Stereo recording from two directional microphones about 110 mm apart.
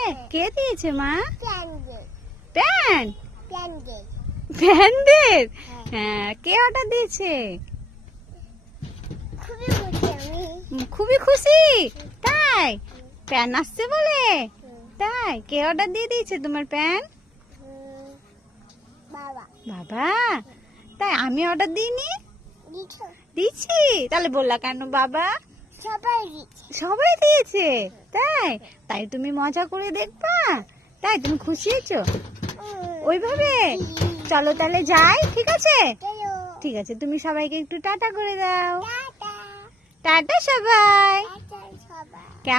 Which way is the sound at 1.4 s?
25° right (ahead or behind).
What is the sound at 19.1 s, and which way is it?
Music, 25° right (ahead or behind).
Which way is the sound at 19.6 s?
5° right (ahead or behind).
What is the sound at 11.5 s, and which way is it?
Speech, 10° right (ahead or behind).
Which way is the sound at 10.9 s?
20° right (ahead or behind).